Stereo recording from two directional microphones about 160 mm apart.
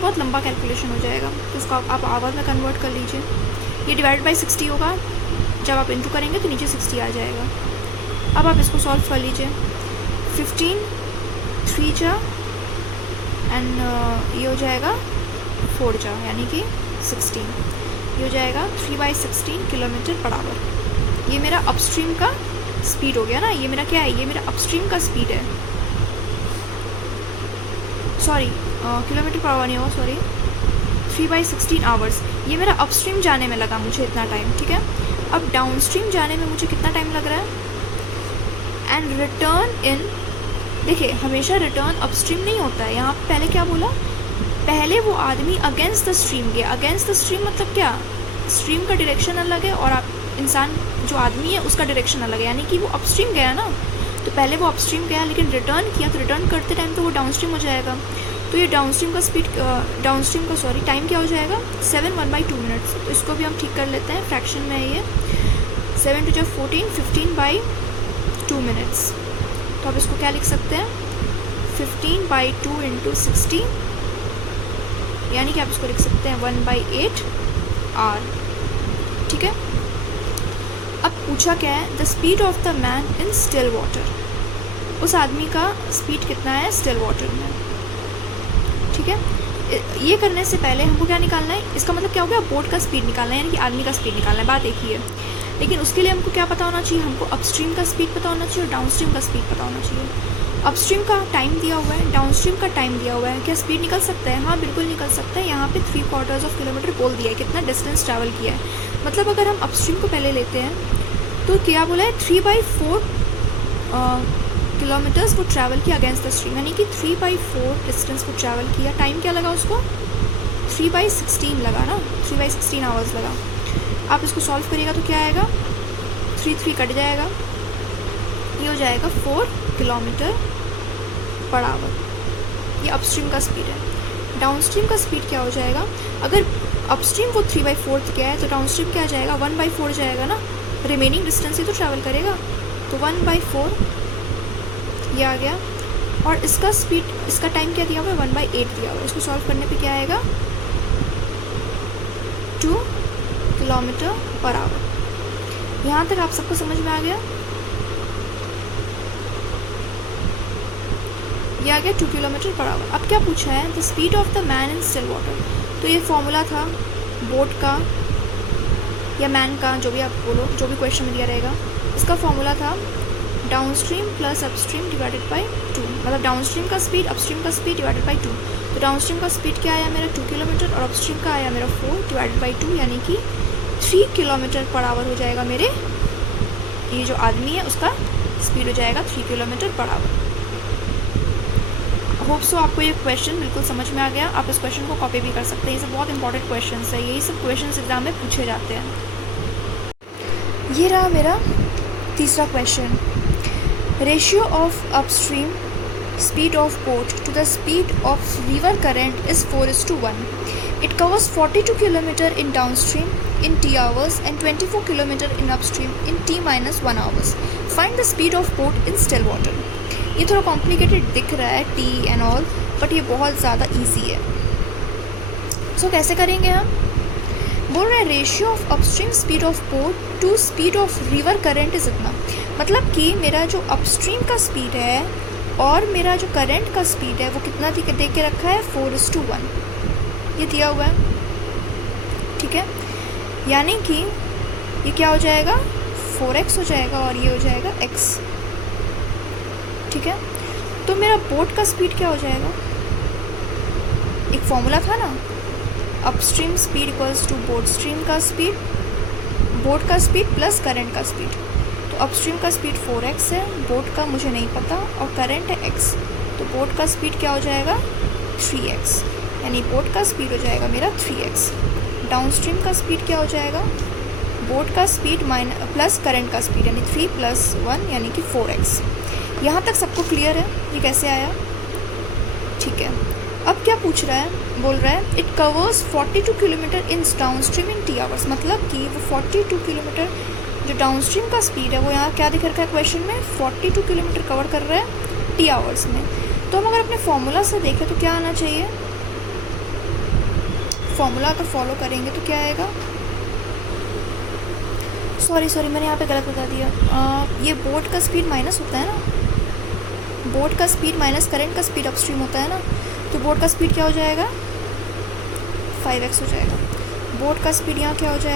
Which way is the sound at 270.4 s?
15° left (ahead or behind).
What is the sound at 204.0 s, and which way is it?
A woman's voice, 15° left (ahead or behind).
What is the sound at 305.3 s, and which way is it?
Speech, 15° left (ahead or behind).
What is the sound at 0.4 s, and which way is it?
Speech, 15° left (ahead or behind).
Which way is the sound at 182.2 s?
15° left (ahead or behind).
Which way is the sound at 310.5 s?
20° left (ahead or behind).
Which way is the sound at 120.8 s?
20° left (ahead or behind).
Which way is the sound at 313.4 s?
15° left (ahead or behind).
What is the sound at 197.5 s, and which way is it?
A woman's voice, 10° left (ahead or behind).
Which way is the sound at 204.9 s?
15° left (ahead or behind).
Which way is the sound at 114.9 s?
20° left (ahead or behind).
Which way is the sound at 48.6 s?
15° left (ahead or behind).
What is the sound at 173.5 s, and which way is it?
Speech, 15° left (ahead or behind).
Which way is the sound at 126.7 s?
20° left (ahead or behind).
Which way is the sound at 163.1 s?
20° left (ahead or behind).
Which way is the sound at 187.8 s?
10° left (ahead or behind).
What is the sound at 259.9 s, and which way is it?
Speech, 15° left (ahead or behind).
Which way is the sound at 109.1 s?
15° left (ahead or behind).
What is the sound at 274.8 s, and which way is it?
Speech, 15° left (ahead or behind).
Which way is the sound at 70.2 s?
15° left (ahead or behind).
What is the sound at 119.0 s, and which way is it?
Speech, 15° left (ahead or behind).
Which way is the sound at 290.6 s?
10° left (ahead or behind).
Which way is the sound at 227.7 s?
20° left (ahead or behind).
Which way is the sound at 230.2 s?
20° left (ahead or behind).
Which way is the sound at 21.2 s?
15° left (ahead or behind).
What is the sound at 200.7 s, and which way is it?
Speech, 20° left (ahead or behind).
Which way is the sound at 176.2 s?
15° left (ahead or behind).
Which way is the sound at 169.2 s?
15° left (ahead or behind).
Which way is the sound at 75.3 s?
15° left (ahead or behind).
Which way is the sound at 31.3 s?
15° left (ahead or behind).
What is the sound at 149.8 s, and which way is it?
A woman's voice, 20° left (ahead or behind).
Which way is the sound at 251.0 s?
15° left (ahead or behind).